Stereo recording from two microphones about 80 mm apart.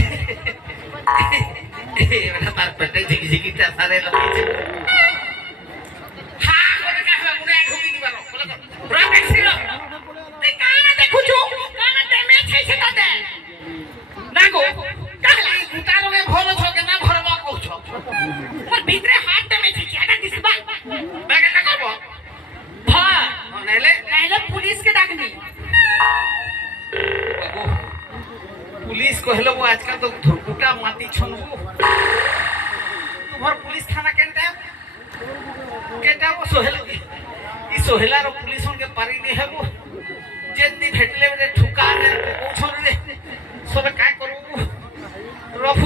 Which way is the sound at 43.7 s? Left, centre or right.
Right.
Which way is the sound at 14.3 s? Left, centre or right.
Centre.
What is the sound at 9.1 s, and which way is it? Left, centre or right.
Music, centre.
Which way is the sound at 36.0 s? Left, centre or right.
Right.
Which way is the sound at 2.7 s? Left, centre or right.
Centre.